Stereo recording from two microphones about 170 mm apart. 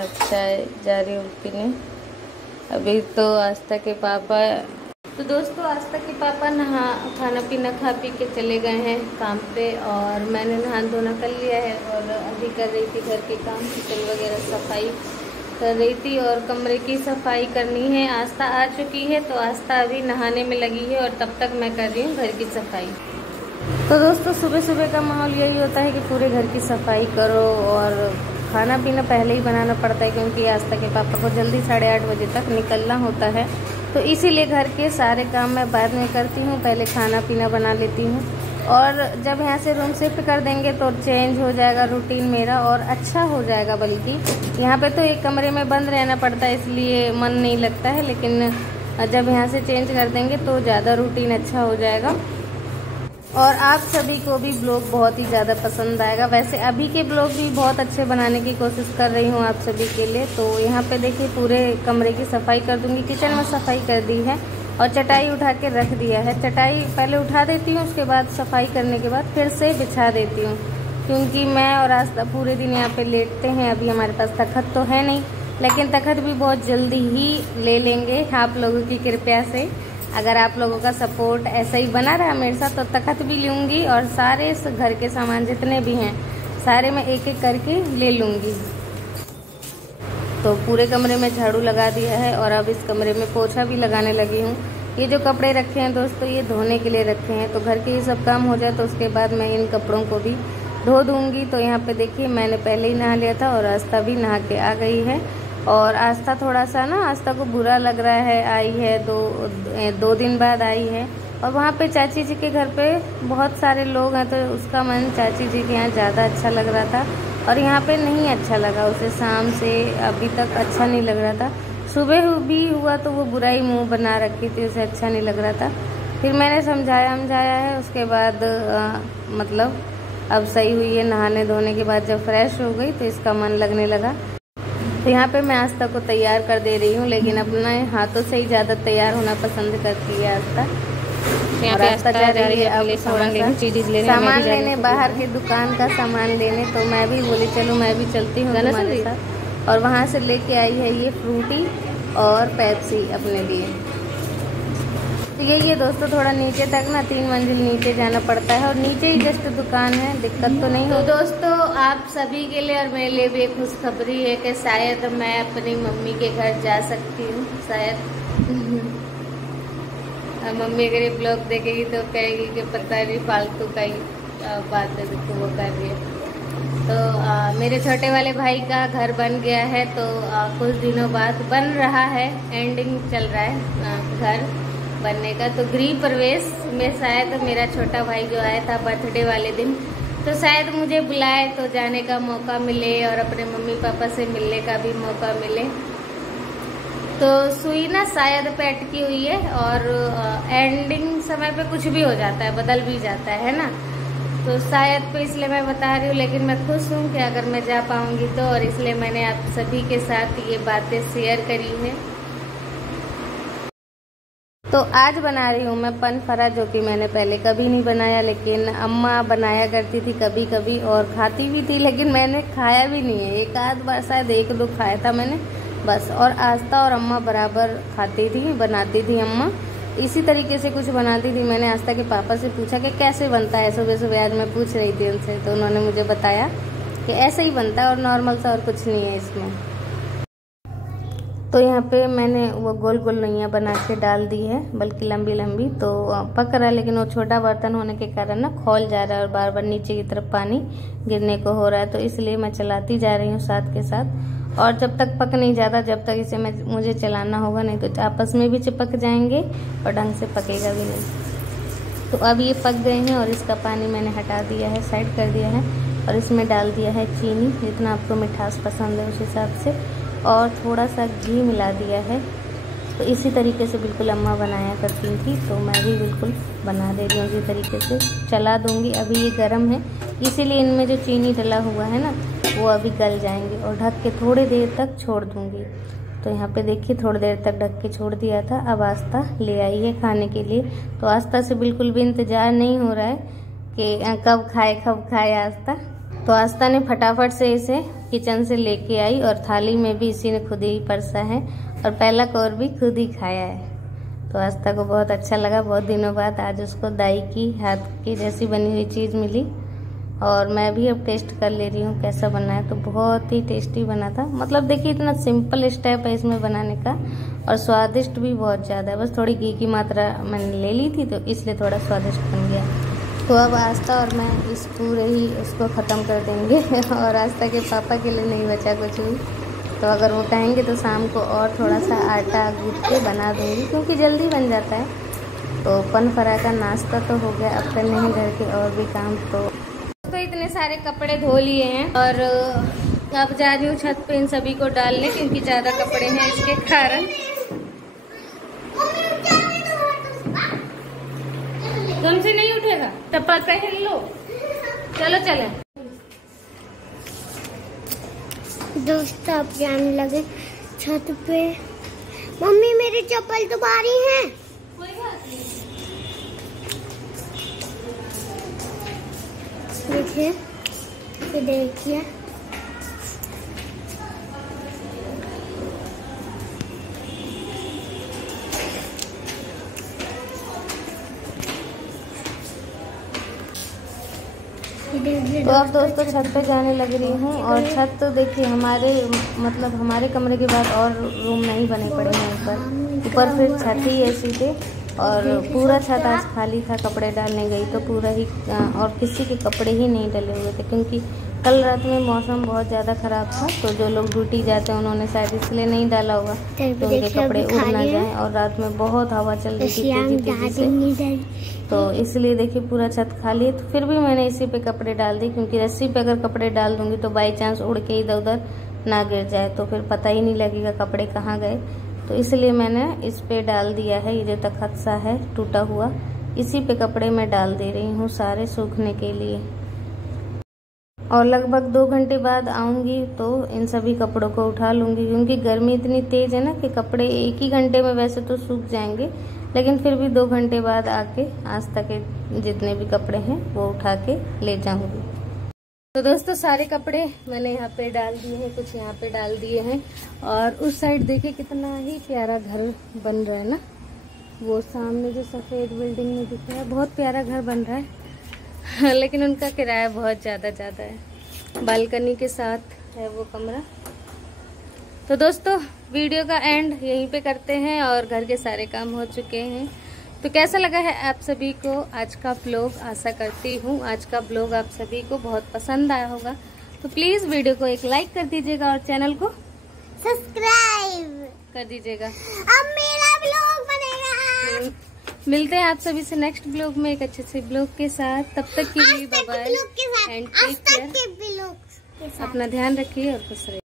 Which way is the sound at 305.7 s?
10° left (ahead or behind).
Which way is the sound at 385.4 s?
20° left (ahead or behind).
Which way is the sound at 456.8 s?
15° left (ahead or behind).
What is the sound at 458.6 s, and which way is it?
A woman's voice, centre (ahead or behind).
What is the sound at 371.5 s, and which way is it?
Speech, 15° right (ahead or behind).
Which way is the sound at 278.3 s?
10° left (ahead or behind).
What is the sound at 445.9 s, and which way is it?
Speech, 10° left (ahead or behind).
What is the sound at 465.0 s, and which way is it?
A woman's voice, centre (ahead or behind).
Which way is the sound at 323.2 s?
20° left (ahead or behind).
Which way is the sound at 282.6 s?
10° left (ahead or behind).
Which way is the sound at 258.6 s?
10° left (ahead or behind).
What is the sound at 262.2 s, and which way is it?
A woman's voice, 5° left (ahead or behind).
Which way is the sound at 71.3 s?
10° left (ahead or behind).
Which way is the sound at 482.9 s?
5° right (ahead or behind).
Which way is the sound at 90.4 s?
15° left (ahead or behind).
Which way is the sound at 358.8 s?
5° right (ahead or behind).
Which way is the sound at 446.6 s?
15° left (ahead or behind).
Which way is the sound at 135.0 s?
10° left (ahead or behind).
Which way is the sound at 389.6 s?
15° left (ahead or behind).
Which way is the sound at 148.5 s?
5° right (ahead or behind).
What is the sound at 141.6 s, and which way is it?
A woman's voice, centre (ahead or behind).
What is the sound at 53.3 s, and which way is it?
A woman's voice, 15° left (ahead or behind).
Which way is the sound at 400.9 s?
15° left (ahead or behind).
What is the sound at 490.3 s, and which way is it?
A child's voice, 25° right (ahead or behind).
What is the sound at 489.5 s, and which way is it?
A child's voice, 45° right (ahead or behind).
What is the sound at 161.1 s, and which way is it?
A woman's voice, centre (ahead or behind).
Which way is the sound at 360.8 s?
10° right (ahead or behind).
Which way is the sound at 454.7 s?
15° left (ahead or behind).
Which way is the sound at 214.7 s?
15° left (ahead or behind).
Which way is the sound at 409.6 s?
10° right (ahead or behind).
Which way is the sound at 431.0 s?
15° left (ahead or behind).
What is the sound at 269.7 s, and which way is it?
A woman's voice, 10° left (ahead or behind).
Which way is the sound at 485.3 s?
5° left (ahead or behind).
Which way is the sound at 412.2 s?
10° left (ahead or behind).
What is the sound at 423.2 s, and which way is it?
Speech, 10° left (ahead or behind).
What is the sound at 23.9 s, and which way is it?
A woman's voice, 15° left (ahead or behind).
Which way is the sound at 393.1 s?
15° left (ahead or behind).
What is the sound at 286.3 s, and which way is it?
A woman's voice, 15° left (ahead or behind).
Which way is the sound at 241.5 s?
15° left (ahead or behind).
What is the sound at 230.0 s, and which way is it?
Speech, 15° left (ahead or behind).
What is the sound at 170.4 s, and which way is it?
A woman's voice, centre (ahead or behind).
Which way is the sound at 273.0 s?
10° left (ahead or behind).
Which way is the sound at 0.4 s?
5° left (ahead or behind).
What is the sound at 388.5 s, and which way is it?
Music, 20° left (ahead or behind).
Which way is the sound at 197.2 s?
5° right (ahead or behind).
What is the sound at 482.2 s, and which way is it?
A child's voice, 15° right (ahead or behind).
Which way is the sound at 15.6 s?
Centre (ahead or behind).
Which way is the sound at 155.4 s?
15° left (ahead or behind).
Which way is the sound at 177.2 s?
5° right (ahead or behind).